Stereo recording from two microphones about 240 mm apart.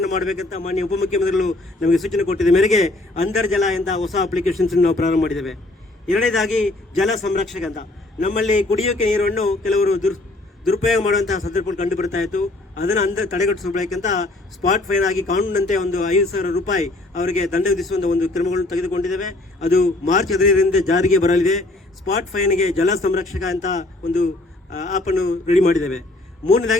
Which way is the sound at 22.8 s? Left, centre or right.
Left.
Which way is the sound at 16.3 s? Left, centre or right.
Left.